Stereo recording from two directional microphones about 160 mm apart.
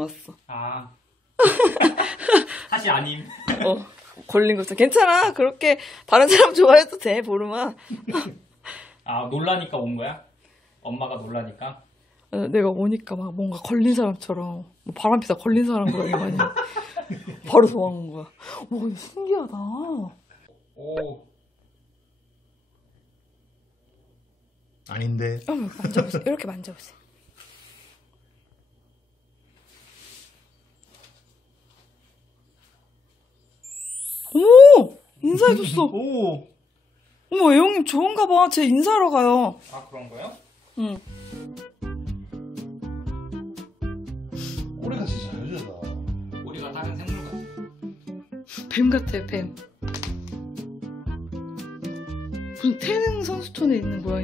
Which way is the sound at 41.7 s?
Centre (ahead or behind).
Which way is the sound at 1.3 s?
10° right (ahead or behind).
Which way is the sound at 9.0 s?
40° left (ahead or behind).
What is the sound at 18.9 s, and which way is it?
A woman's voice, 20° left (ahead or behind).